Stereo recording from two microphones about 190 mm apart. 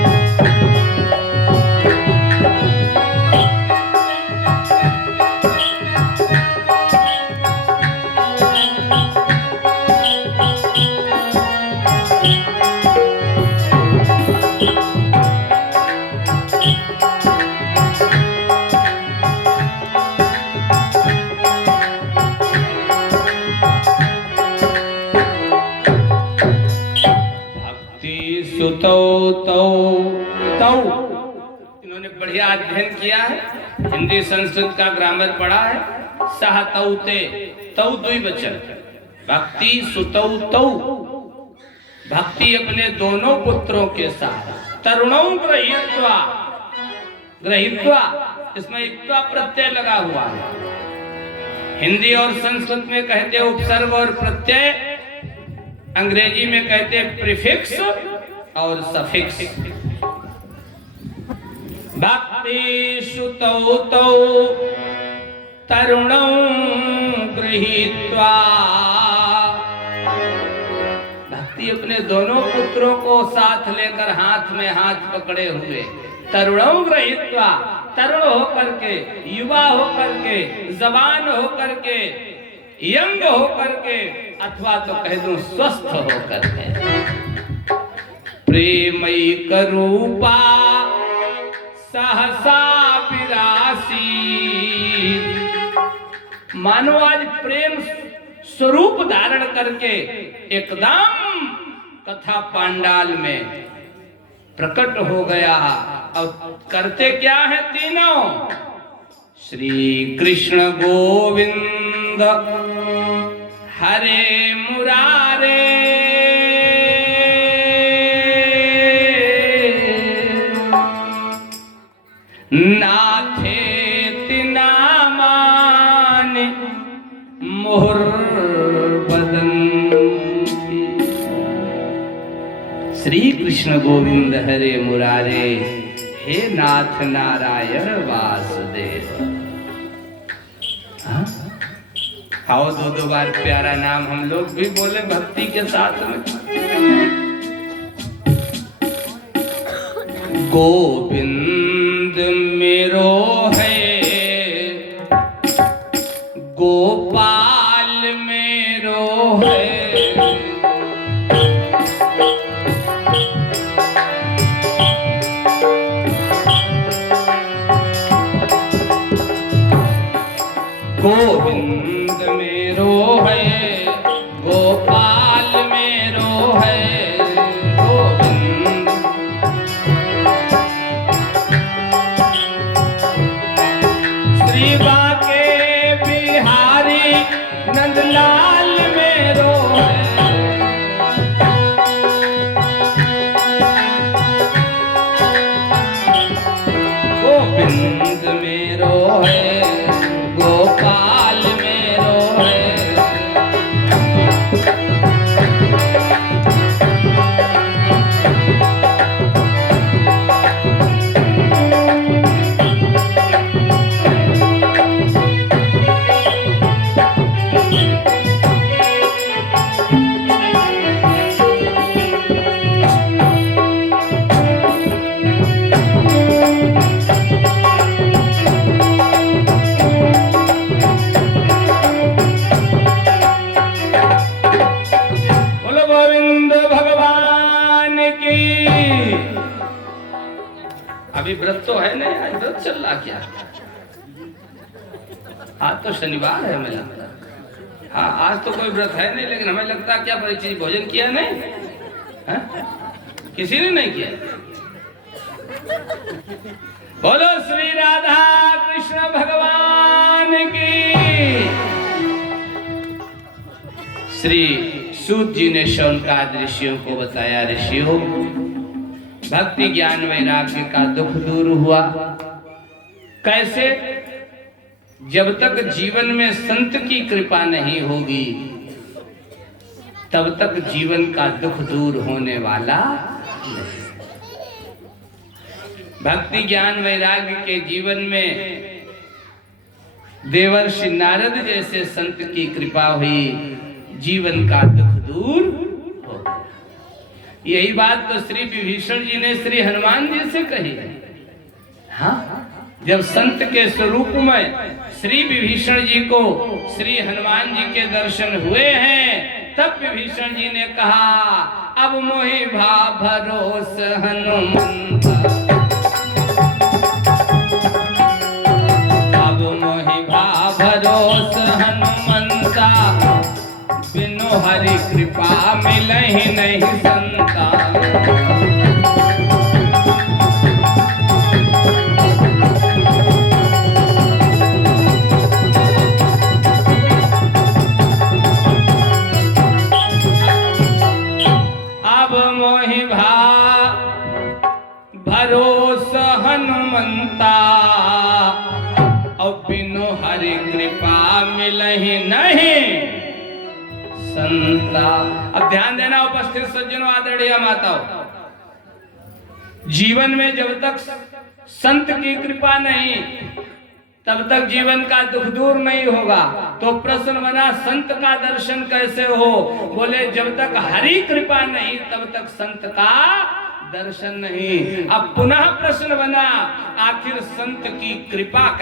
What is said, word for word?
तो तो तो इन्होंने बढ़िया अध्ययन किया है, हिंदी संस्कृत का ग्रामर पढ़ा है। सह तौते तौ द्विवचन, भक्ति सुतौ तौ, भक्ति अपने दोनों पुत्रों के साथ। तरुणों गृहीत्वा, गृहीत्वा इसमें इत्वा प्रत्यय लगा हुआ है। हिंदी और संस्कृत में कहते उपसर्ग और प्रत्यय, अंग्रेजी में कहते प्रीफिक्स और सफिक्स। भक्ति सुतौ तौ तरुणं गृहीत्वा, भक्ति अपने दोनों पुत्रों को साथ लेकर हाथ में हाथ पकड़े हुए, तरुणं गृहीत्वा, तरुण होकर के, युवा होकर के, जवान होकर के, यंग होकर के, अथवा तो कह दूं स्वस्थ होकर के। प्रेमैक रूपा सहसा विरासी, मानो आज प्रेम स्वरूप धारण करके एकदम कथा पांडाल में प्रकट हो गया। और करते क्या है तीनों? श्री कृष्ण गोविंद हरे मुरारे, नाथेति नामानि मुहुर्वदन्ति। श्री कृष्ण गोविंद हरे मुरारे, हे नाथ नारायण वासुदेव। आओ दो दो बार प्यारा नाम हम लोग भी बोले भक्ति के साथ में। गोविंद मेरो है, गोपाल मेरो है, गोविंद मेरो है, गोपाल मेरो है, गोविंद। श्री बाके बिहारी नंदलाल मेरो है, गोविंद में गोपाल मेरो है अभी व्रत तो है ना, आज व्रत चल रहा क्या? आज तो शनिवार है, हमें लगता है। हाँ, आज तो कोई व्रत है नहीं, लेकिन हमें लगता है क्या परिचय भोजन किया नहीं है? किसी ने नहीं किया। बोलो श्री राधा कृष्ण भगवान की। श्री सूत जी ने शौनकाद ऋषियों को बताया, ऋषियों भक्ति ज्ञान वैराग्य का दुख दूर हुआ। कैसे? जब तक जीवन में संत की कृपा नहीं होगी तब तक जीवन का दुख दूर होने वाला नहीं। भक्ति ज्ञान वैराग्य के जीवन में देवर्षि नारद जैसे संत की कृपा हुई, जीवन का दुख दूर हो। यही बात तो श्री विभीषण जी ने श्री हनुमान जी से कही है। हाँ, जब संत के स्वरूप में श्री विभीषण जी को श्री हनुमान जी के दर्शन हुए हैं, तब विभीषण जी ने कहा, अब मोहि भा भरोस हनुमंत, अब मोहि भा भरोस हनुमंता, बिनु हरि कृपा मिलहि नहीं संता। अब मोहि भा भरोस हनुमंता, और बिनु हरि कृपा मिलहि नहीं संता। अब ध्यान देना उपस्थित सज्जनों, आदरणीय माताओं, जीवन में जब तक संत की कृपा नहीं तब तक जीवन का दुख दूर नहीं होगा। तो प्रश्न बना, संत का दर्शन कैसे हो? बोले जब तक हरि कृपा नहीं तब तक संत का दर्शन नहीं। अब पुनः प्रश्न बना, आखिर संत की कृपा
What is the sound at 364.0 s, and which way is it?
A man's voice, 40° left (ahead or behind).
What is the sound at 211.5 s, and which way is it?
Music, 40° left (ahead or behind).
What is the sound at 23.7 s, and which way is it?
Music, 40° left (ahead or behind).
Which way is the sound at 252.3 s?
40° left (ahead or behind).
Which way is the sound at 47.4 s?
40° left (ahead or behind).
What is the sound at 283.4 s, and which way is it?
A child's voice, 25° right (ahead or behind).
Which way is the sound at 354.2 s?
40° left (ahead or behind).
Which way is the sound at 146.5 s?
40° left (ahead or behind).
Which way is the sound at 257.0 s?
40° left (ahead or behind).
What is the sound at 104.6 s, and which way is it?
A man's voice, 40° left (ahead or behind).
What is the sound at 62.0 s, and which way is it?
Mantra, 40° left (ahead or behind).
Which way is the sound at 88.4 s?
40° left (ahead or behind).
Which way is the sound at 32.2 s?
40° left (ahead or behind).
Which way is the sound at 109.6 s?
40° left (ahead or behind).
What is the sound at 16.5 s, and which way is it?
Music, 40° left (ahead or behind).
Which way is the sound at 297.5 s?
40° left (ahead or behind).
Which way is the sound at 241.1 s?
40° left (ahead or behind).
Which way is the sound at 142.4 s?
40° left (ahead or behind).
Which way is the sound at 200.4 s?
40° left (ahead or behind).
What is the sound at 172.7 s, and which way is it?
Music, 40° left (ahead or behind).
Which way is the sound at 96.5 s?
40° left (ahead or behind).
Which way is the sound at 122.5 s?
40° left (ahead or behind).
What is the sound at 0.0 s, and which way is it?
Tabla, 40° left (ahead or behind).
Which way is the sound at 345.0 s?
40° left (ahead or behind).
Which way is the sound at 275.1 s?
40° left (ahead or behind).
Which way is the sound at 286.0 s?
40° left (ahead or behind).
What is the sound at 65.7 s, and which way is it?
Music, 40° left (ahead or behind).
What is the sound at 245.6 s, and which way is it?
A man's voice, 40° left (ahead or behind).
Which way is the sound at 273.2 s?
40° left (ahead or behind).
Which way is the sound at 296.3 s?
40° left (ahead or behind).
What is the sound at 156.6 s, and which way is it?
Music, 40° left (ahead or behind).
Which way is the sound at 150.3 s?
40° left (ahead or behind).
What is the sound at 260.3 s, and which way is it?
Music, 40° left (ahead or behind).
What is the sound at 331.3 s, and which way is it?
Music, 40° left (ahead or behind).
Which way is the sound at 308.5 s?
40° left (ahead or behind).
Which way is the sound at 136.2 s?
40° left (ahead or behind).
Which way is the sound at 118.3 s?
40° left (ahead or behind).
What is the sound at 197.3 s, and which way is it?
Music, 40° left (ahead or behind).